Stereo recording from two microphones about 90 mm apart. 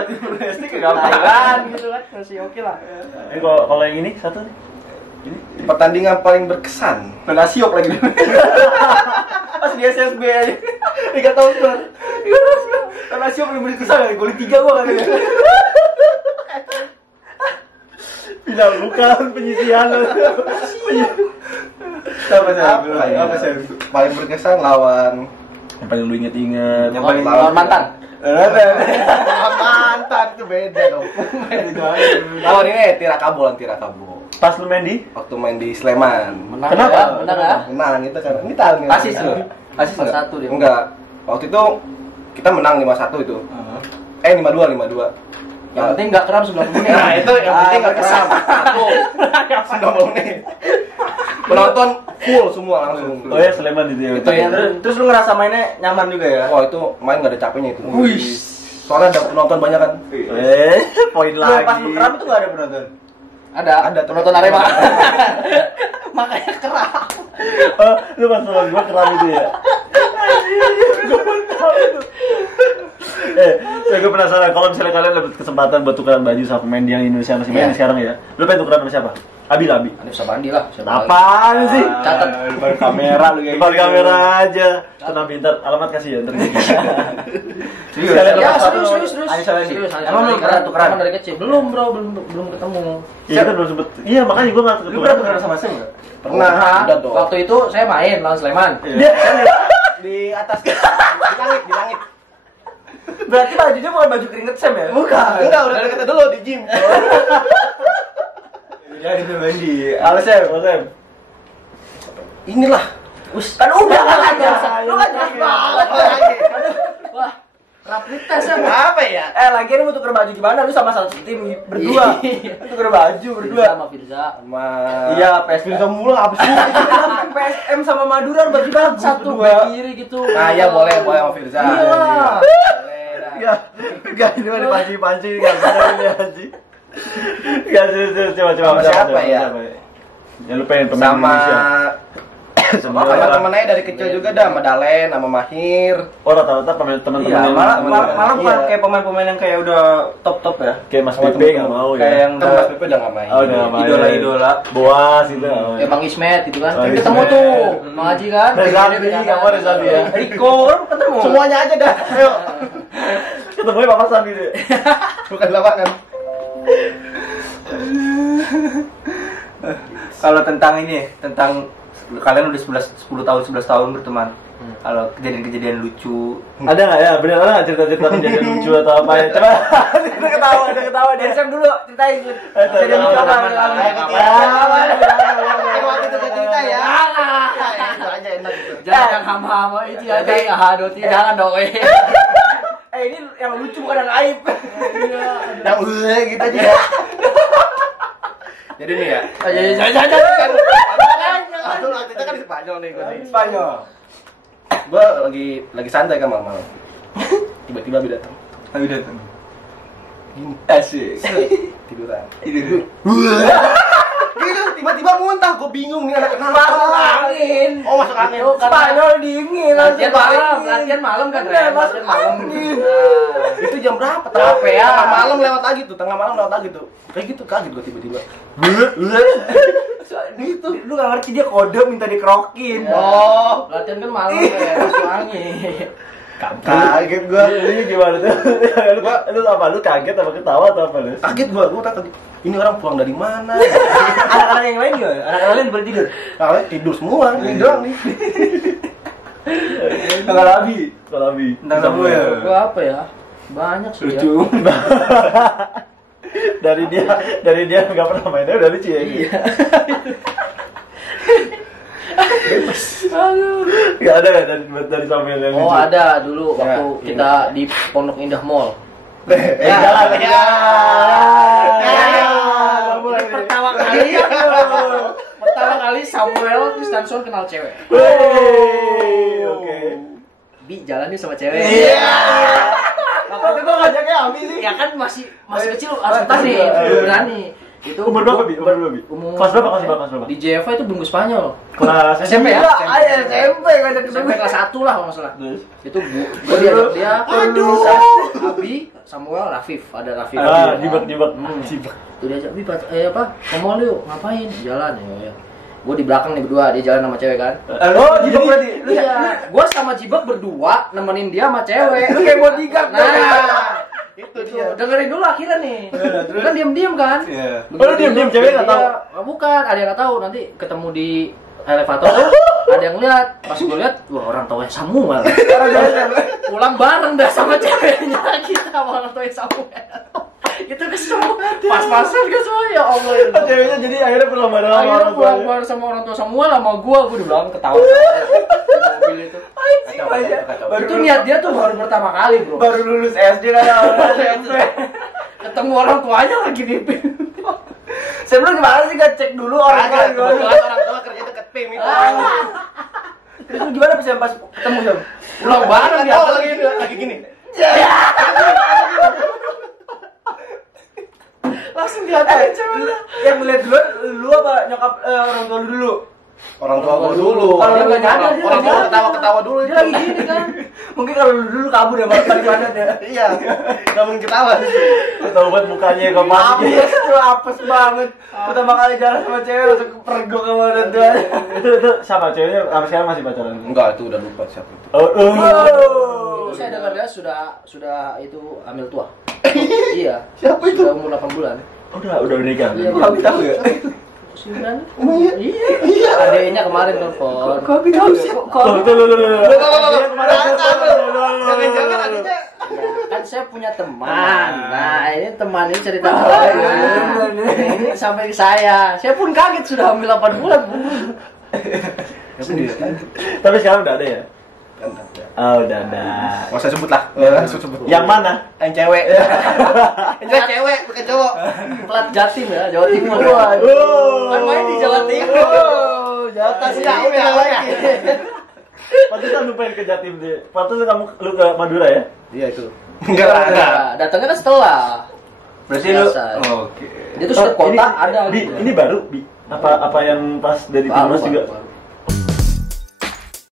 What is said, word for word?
Pasti kegampangan gitu kan, masih oke lah. Ini kalau kalau yang ini satu nih. Ini pertandingan paling berkesan. Penasiok lagi. Pas di S S B aja. Enggak tahu skor. Penasiok paling berkesan, gol tiga gua kan. Final bukan penyisihan. Apa saya? Apa saya? Paling berkesan lawan yang paling lu inget-inget. Yang paling lawan mantan. Mantan itu beda dong. Lawan ini Tirakabo, Tirakabo. Pas lu main di? Waktu main di Sleman. Menang. Kenapa? Ya? Menang ya? Menang itu kan. Ini tahu. Asis lu. Asis satu dia. Enggak. Waktu itu kita menang lima satu itu. Uh-huh. Eh lima dua, lima dua. Yang penting enggak kram sembilan puluh menit. Nah, itu yang penting enggak kram. Satu. sembilan puluh menit. Penonton full semua langsung. Oh ya, Sleman itu ya. Itu ya. Terus lu ngerasa mainnya nyaman juga ya? Wah, itu main enggak ada capeknya itu. Wih. Soalnya ada penonton banyak kan. Eh, poin lagi. Pas lu kram itu enggak ada penonton. Ada, ada penonton Arema. Makanya keram. Oh, lu pas lawan gua keram itu ya. Gua pun tahu itu. Eh, saya gue penasaran kalau misalnya kalian dapat kesempatan buat tukeran baju sama pemain yang Indonesia masih main yeah. sekarang ya. Lu pengen tukeran sama siapa? Abi lah, Abi. Anif Sabandi lah. Apaan ah, sih? Catat depan kamera lu kayak depan kamera aja. Tenang pintar, alamat kasih ya ntar. Serius, ya, serius, serius, serius. Anif Sabandi. Emang belum pernah tukeran dari kecil? Belum, Bro, belum belum ketemu. Iya, kan belum sempet. Iya, makanya gua enggak ketemu. Lu pernah tukeran sama saya enggak? Pernah. Waktu itu saya main lawan Sleman. Di atas di langit, di langit. Berarti bajunya bukan baju keringet Sam ya? Bukan. Enggak, udah kata dulu di gym. Ya itu Bandi. Halo Sam, halo Sam. Inilah. Us, kan udah kan ya. Lu kan jelas banget. Wah, rapitas ya. Apa ya? Eh, lagi lu mau tuker baju gimana? Lu sama satu tim berdua. Tuker baju berdua sama Firza. Sama iya, P S Firza mula apa sih? P S M sama Madura baju satu back kiri gitu. Nah, ya boleh, boleh sama Firza. Iya. Enggak, enggak ini mah dipancing-pancing enggak benar ini Haji. Enggak serius coba coba siapa ya? Ya lu pengen pemain Indonesia. Sama teman-teman aja dari kecil juga dah, sama Dalen, sama Mahir. Oh rata-rata teman-teman yang malah malah bukan kayak pemain-pemain yang kayak udah top-top ya. Kayak Mas Pepe enggak mau ya. Kayak yang Mas Pepe udah enggak main. Idola-idola. Boas gitu. Kayak Bang Ismet gitu kan. Ketemu tuh Bang Haji kan. Rezaldi enggak mau Rezaldi ya. Riko ketemu. Semuanya aja dah. Ayo. Ketemunya papasan gitu. Bukan lapangan. Kalau tentang ini, tentang kalian udah sepuluh tahun, sebelas tahun berteman. Hmm. Kalau kejadian-kejadian lucu ada nggak ya? Bener nggak cerita-cerita kejadian lucu atau apa ya? Coba kita ketawa, kita ketawa dari Sam dulu ceritain kejadian lucu apa? Waktu itu cerita ya. Itu aja enak gitu. Jangan ham-ham itu aja. Aduh, jangan dong. Eh ini yang lucu bukan yang aib. Yang udah gitu aja. Jadi nih ya. Jangan jangan jangan. Jangan kita kan di Spanyol nih gue. Spanyol. Gue lagi lagi santai kan malam-malam. Tiba-tiba Abi datang. Abi datang. Gini. Asik. Tiduran. Tidur. Gitu tiba-tiba muntah, gue bingung nih anak kenapa. Masuk angin. Oh masuk angin. Spanyol dingin. Latihan malam, latihan malam kan. Latihan malam. Itu jam berapa? Tengah ya. Malam lewat lagi tuh, tengah malam lewat lagi tuh. Kayak gitu kaget gue tiba-tiba. Itu lu gak ngerti dia kode minta dikerokin. Oh, latihan kan malam ya, masuk angin. Kaget gua. Ini gimana tuh? Lu, lu apa? Lu kaget apa ketawa atau apa lu? Kaget gua, gua tak kaget. Ini orang pulang dari mana? Anak-anak yang lain gimana? Anak-anak lain pada tidur? Anak-anak tidur semua, ini doang nih. Kalau Abi, kalau Abi. Samuel. Gua apa ya? Banyak sih lucu. Ya. dari dia, dari dia nggak pernah mainnya udah lucu ya. Iya. Aduh. Gak ada ya dari dari Samuel yang lucu? Oh ada dulu waktu ya, kita ini. Di Pondok Indah Mall. Eh, ya, jangan ya. Ya. Ya. Ya. Pertama kali ya. Pertama kali Samuel Kristianson kenal cewek. Wey. Oke. Okay. Bi jalannya sama cewek. Iya. Yeah. Waktu itu gua ngajaknya Abi sih. Ya kan masih masih kecil harus berani, berani. Itu umur berapa Bi? Umur berapa Bi? Kelas berapa? Kelas berapa? Kelas berapa? Di J F A itu belum Spanyol. Kelas S M P ya? Ayo S M P kan S M P kelas satu lah kalau enggak salah. Itu gua dia dia aduh Abi, Samuel, Rafif, ada Rafif. Ah, jibak-jibak. Jibak. Tuh dia ajak Bi eh apa? Ke mall yuk, ngapain? Jalan ya. Gue di belakang nih berdua, dia jalan sama cewek kan. Oh, Jibak berarti? Iya. Gue sama Jibak berdua nemenin dia sama cewek. Lu kayak bodyguard. Nah, itu dia. Dengerin dulu akhirnya nih. Kan diam-diam kan? Iya. Oh, lu diam-diam cewek enggak tahu. Bukan, ada yang enggak tahu. Nanti ketemu di elevator tuh ada yang lihat. Pas gue lihat, wah orang taunya Samuel. Pulang bareng dah sama ceweknya kita sama orang taunya Samuel. Itu kesel pas-pasan ke semua ya Allah ya. Ceweknya jadi akhirnya pulang bareng sama orang tua. Pulang bareng sama orang tua semua sama gua, gua di belakang ketawa. Mobil itu. Kacau, kacau, kacau. Itu niat dia tuh baru pertama kali, Bro. Baru lulus S D kan orang S M P. Ketemu orang tuanya lagi di P I M. Sebelum gimana sih enggak cek dulu orang tua. Orang tua kerja deket P I M itu. Terus gimana pas ketemu jam? Pulang bareng dia lagi lagi gini. Langsung diatain ceweknya. Yang melihat duluan lu apa nyokap eh, orang tua lu dulu? Orang tua gua dulu. Kalau enggak nyadar dia orang tua ketawa-ketawa dulu. Dia lagi gini kan. Mungkin kalau lu dulu kabur ya balik mana dia. Iya. Enggak mungkin ketawa. Tahu banget mukanya kok masih. Itu apes banget. Pertama kali jalan sama cewek langsung kepergok sama orang tua. Itu itu sama ceweknya sampai sekarang masih pacaran? Enggak, itu udah lupa siapa itu. Oh. Itu saya dengar dia sudah sudah itu hamil tua. Iya. Siapa itu? Sudah umur delapan bulan. Oh, udah udah nikah. Iya, kami tahu ya. Sembilan. Iya. Iya. Adanya kemarin telepon. Kok kami tahu sih? Kok itu lu lu lu. Jangan-jangan adanya. Kan saya punya teman. Nah, ini teman ini cerita ini sampai ke saya. Saya pun kaget sudah hamil delapan bulan, Bu. Tapi sekarang udah ada ya? Oh, udah ada. Enggak usah sebut lah. Sebut. Yang mana? Yang cewek. Yang cewek, bukan cowok. Plat Jatim ya, Jawa Timur. Waduh. Kan main di Jawa Timur. Oh, Jawa Timur ya lagi. Pantesan lu pengen ke Jatim deh. Pantesan kamu lu ke Madura ya? Iya itu. Enggak ada. Datangnya kan setelah. Berarti lu oke. Dia tuh sudah kontak ada gitu. Ini baru, Bi. Apa apa yang pas dari timnas juga?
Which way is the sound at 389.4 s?
15° left (ahead or behind).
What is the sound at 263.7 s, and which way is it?
A man's voice, 20° left (ahead or behind).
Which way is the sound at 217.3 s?
20° right (ahead or behind).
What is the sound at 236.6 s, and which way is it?
A man's voice, 10° left (ahead or behind).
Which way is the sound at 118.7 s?
15° left (ahead or behind).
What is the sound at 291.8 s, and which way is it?
Speech, 20° left (ahead or behind).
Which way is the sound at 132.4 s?
25° left (ahead or behind).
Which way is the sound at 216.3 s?
15° left (ahead or behind).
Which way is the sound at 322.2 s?
15° left (ahead or behind).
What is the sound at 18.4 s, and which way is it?
Speech, 20° left (ahead or behind).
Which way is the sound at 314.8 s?
15° right (ahead or behind).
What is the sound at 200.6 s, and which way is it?
Snicker, 15° left (ahead or behind).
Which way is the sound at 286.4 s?
20° left (ahead or behind).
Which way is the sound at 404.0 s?
10° right (ahead or behind).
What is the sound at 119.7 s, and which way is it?
A woman's voice, 20° right (ahead or behind).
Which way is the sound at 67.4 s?
20° left (ahead or behind).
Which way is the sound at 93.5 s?
20° left (ahead or behind).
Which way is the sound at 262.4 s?
20° left (ahead or behind).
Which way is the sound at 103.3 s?
15° right (ahead or behind).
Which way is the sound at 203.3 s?
20° right (ahead or behind).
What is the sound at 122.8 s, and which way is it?
A woman's voice, 20° right (ahead or behind).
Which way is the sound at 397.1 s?
20° right (ahead or behind).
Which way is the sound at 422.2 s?
20° left (ahead or behind).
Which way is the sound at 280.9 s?
15° right (ahead or behind).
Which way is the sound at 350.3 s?
15° left (ahead or behind).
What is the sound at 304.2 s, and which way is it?
Speech, 20° right (ahead or behind).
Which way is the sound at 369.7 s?
20° right (ahead or behind).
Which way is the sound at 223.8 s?
5° left (ahead or behind).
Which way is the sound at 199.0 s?
20° left (ahead or behind).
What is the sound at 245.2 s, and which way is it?
Speech, 20° right (ahead or behind).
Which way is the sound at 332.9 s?
15° left (ahead or behind).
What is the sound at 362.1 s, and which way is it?
A woman's voice, 15° right (ahead or behind).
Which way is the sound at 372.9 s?
15° left (ahead or behind).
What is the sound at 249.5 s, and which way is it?
Speech, 15° right (ahead or behind).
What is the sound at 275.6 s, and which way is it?
Speech, 15° right (ahead or behind).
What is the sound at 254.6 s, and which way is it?
Speech, 15° left (ahead or behind).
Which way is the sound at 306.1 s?
15° right (ahead or behind).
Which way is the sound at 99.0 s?
20° left (ahead or behind).